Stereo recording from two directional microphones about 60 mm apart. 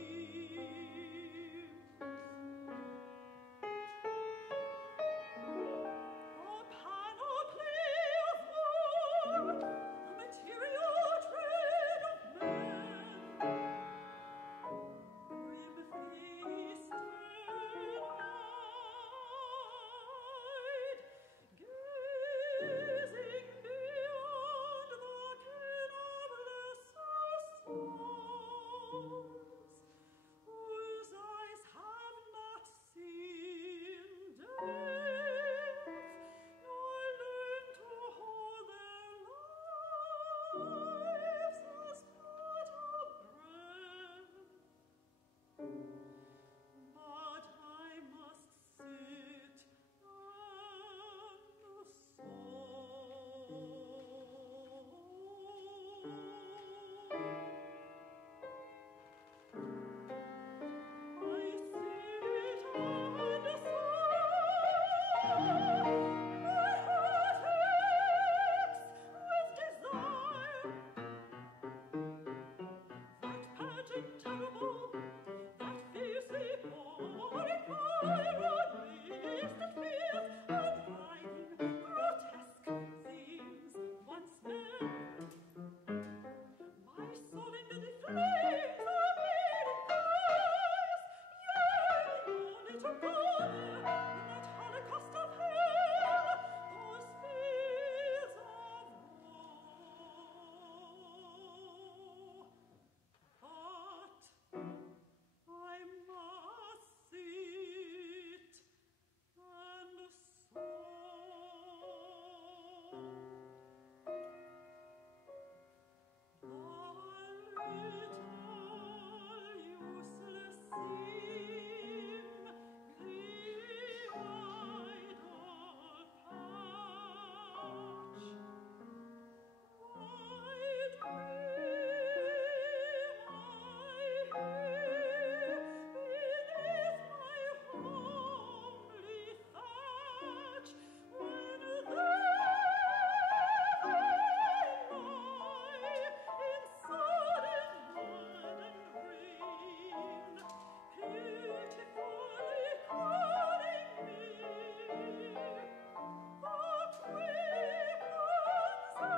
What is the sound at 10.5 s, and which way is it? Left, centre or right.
Opera, right.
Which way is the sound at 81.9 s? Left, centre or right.
Right.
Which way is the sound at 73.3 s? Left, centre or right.
Right.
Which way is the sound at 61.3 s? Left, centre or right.
Right.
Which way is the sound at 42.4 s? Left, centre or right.
Right.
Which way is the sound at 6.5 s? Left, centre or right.
Centre.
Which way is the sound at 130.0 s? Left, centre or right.
Right.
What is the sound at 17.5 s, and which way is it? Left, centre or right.
Opera, centre.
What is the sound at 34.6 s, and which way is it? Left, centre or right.
Music, right.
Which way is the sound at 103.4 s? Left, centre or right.
Right.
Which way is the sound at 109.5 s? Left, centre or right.
Right.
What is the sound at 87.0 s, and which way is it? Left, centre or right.
Opera, right.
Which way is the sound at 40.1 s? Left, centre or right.
Right.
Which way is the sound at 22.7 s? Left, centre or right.
Right.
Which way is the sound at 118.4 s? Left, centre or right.
Right.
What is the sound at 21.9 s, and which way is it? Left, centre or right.
Music, right.